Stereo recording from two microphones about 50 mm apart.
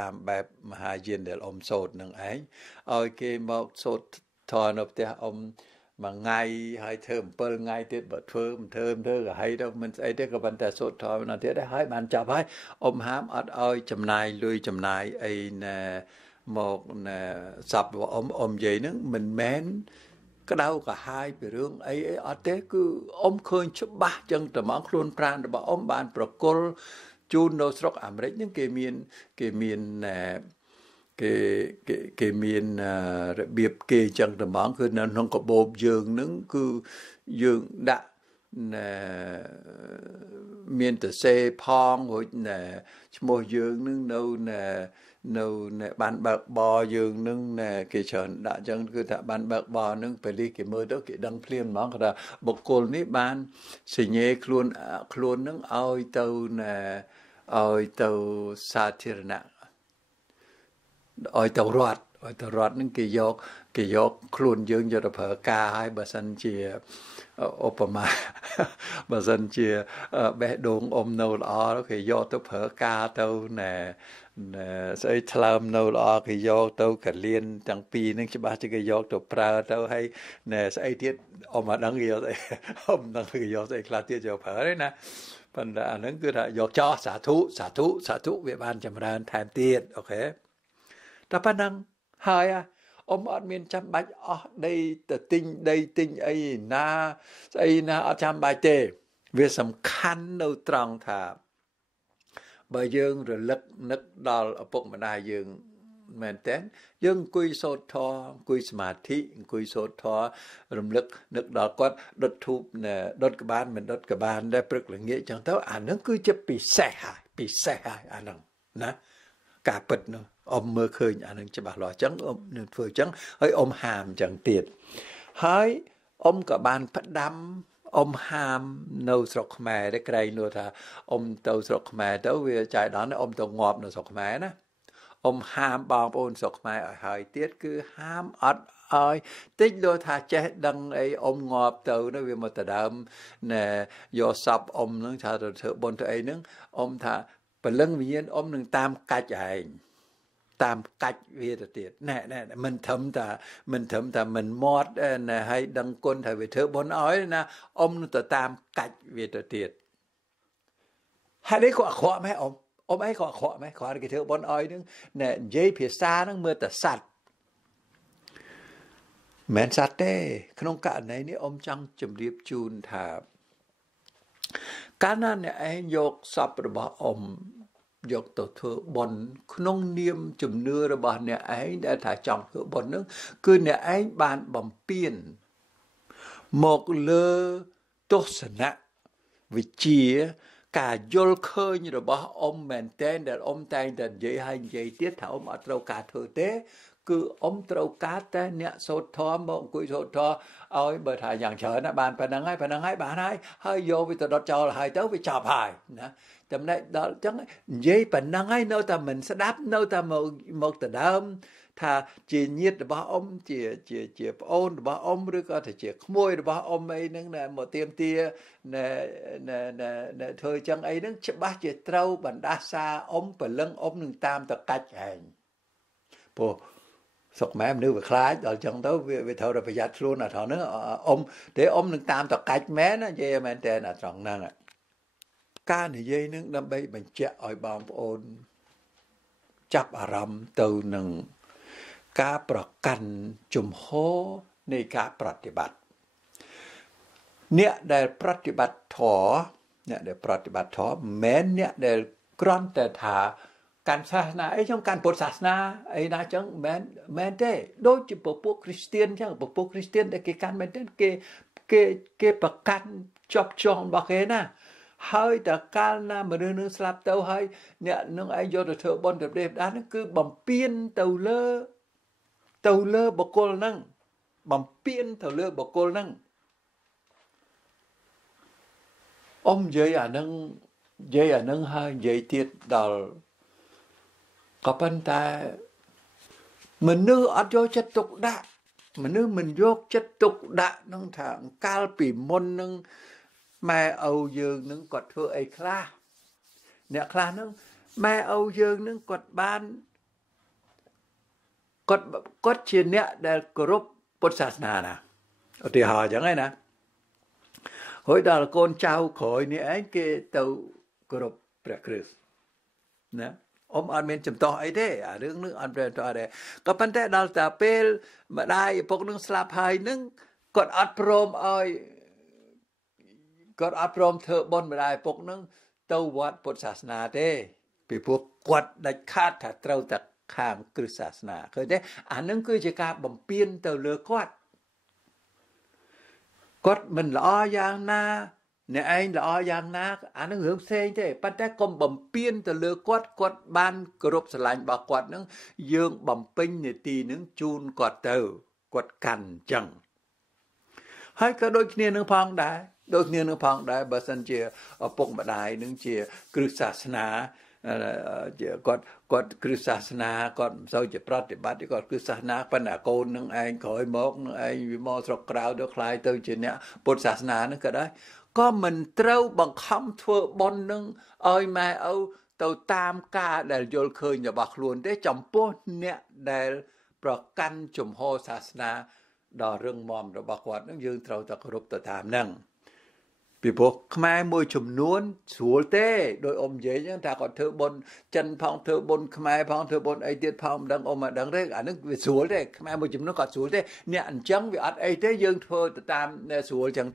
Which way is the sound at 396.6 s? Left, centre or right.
Centre.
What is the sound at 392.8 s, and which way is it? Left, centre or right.
Speech, right.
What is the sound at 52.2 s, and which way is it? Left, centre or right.
Speech, centre.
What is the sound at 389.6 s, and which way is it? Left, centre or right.
A man's voice, left.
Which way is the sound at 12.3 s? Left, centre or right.
Right.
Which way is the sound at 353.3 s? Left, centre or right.
Left.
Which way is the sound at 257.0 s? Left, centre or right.
Centre.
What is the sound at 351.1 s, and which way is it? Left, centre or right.
Speech, left.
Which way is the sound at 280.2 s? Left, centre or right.
Centre.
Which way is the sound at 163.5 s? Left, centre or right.
Centre.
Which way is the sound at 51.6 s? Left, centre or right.
Centre.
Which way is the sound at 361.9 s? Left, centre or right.
Centre.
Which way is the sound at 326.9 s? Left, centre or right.
Centre.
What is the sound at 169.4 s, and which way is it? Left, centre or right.
A man's voice, centre.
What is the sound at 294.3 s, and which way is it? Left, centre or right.
Speech, left.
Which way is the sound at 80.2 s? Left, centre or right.
Centre.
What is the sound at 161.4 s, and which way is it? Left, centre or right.
Speech, centre.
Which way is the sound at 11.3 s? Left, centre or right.
Right.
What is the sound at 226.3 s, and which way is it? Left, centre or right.
A man's voice, centre.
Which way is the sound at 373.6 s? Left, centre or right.
Centre.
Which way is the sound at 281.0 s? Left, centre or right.
Right.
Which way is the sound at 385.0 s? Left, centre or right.
Left.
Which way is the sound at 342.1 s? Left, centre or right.
Centre.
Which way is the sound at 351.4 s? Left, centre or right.
Centre.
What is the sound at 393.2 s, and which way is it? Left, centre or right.
Speech, centre.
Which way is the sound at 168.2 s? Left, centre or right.
Centre.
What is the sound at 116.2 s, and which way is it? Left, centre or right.
Speech, right.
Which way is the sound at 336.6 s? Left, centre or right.
Centre.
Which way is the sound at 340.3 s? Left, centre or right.
Right.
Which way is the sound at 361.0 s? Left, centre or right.
Centre.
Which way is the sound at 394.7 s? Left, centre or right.
Centre.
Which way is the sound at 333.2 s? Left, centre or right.
Left.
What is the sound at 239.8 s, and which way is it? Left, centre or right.
Speech, centre.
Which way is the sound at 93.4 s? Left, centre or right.
Centre.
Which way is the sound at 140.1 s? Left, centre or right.
Centre.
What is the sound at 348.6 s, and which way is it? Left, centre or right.
Speech, left.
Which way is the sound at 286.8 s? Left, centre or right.
Centre.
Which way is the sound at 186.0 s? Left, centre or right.
Centre.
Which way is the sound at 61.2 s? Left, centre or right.
Centre.